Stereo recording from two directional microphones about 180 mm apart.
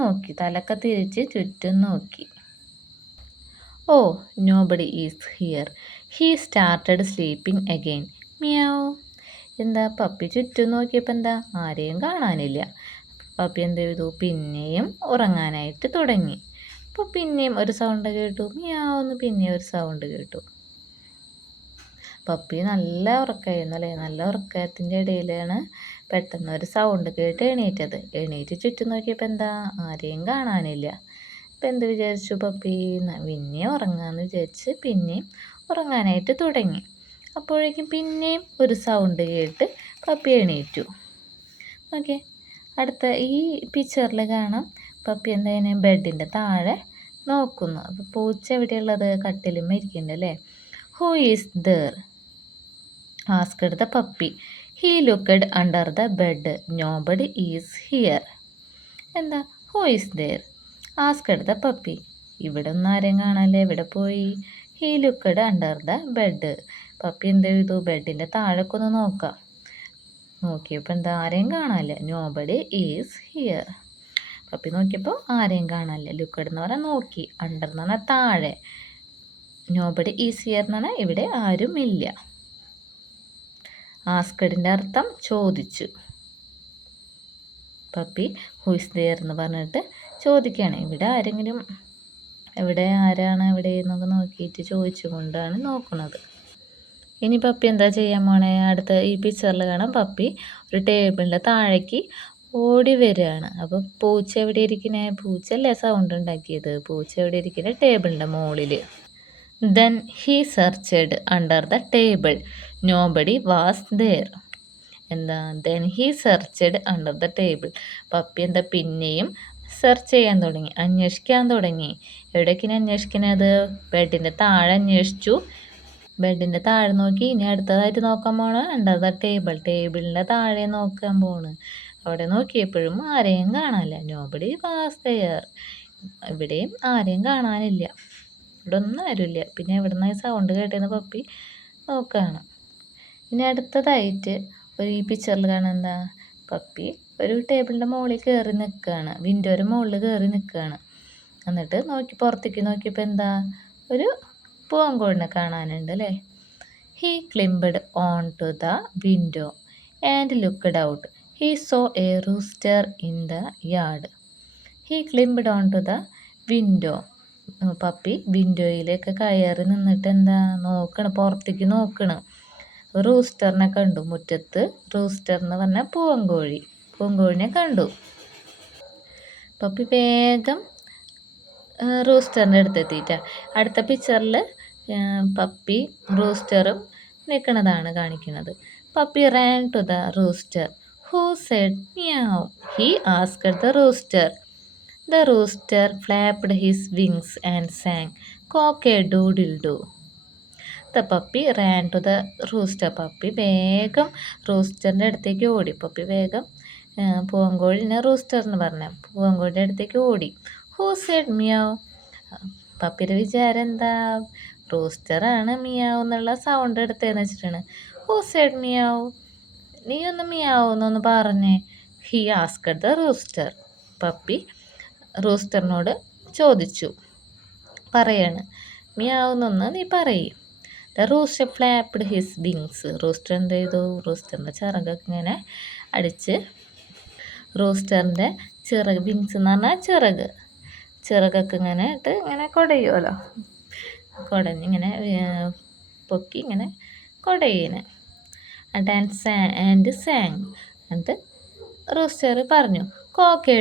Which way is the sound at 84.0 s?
20° right (ahead or behind).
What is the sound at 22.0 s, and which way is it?
Speech, 20° right (ahead or behind).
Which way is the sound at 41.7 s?
20° right (ahead or behind).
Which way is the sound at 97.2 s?
30° right (ahead or behind).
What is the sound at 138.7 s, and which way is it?
A woman's voice, 30° right (ahead or behind).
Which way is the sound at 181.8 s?
25° right (ahead or behind).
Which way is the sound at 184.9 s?
25° right (ahead or behind).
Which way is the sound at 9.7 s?
25° right (ahead or behind).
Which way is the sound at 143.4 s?
15° right (ahead or behind).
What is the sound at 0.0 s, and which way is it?
A woman's voice, 15° right (ahead or behind).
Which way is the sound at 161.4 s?
25° right (ahead or behind).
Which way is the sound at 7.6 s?
25° right (ahead or behind).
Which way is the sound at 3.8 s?
20° right (ahead or behind).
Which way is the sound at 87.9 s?
25° right (ahead or behind).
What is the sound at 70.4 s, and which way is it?
Speech, 15° right (ahead or behind).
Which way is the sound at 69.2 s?
20° right (ahead or behind).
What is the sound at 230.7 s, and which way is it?
A woman's voice, 25° right (ahead or behind).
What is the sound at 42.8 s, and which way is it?
Speech, 20° right (ahead or behind).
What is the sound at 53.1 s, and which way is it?
A woman's voice, 25° right (ahead or behind).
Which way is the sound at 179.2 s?
25° right (ahead or behind).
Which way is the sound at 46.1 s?
20° right (ahead or behind).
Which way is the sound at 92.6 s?
20° right (ahead or behind).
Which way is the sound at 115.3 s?
30° right (ahead or behind).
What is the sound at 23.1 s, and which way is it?
Speech, 20° right (ahead or behind).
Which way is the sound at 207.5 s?
25° right (ahead or behind).